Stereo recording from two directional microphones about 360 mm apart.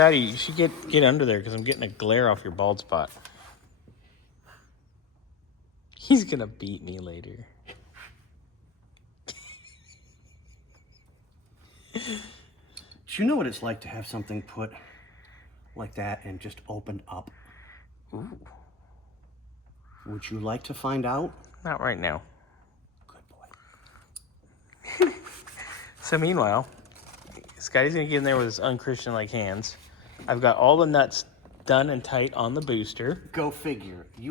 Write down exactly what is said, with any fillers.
Patty, you should get, get under there because I'm getting a glare off your bald spot. He's gonna beat me later. Do you know what it's like to have something put like that and just opened up? Ooh. Would you like to find out? Not right now. Good boy. So meanwhile, Scotty's gonna get in there with his unchristian-like hands. I've got all the nuts done and tight on the booster. Go figure. You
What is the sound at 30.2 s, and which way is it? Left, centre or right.
Speech, centre.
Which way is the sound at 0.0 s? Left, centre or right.
Left.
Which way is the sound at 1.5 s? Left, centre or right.
Left.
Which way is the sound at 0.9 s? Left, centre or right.
Left.